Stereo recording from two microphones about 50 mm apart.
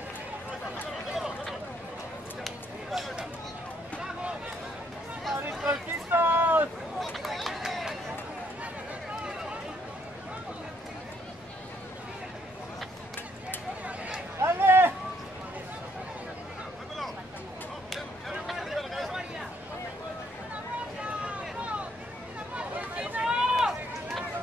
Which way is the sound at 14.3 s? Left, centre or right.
Right.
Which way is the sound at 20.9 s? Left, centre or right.
Right.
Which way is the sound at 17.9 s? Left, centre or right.
Centre.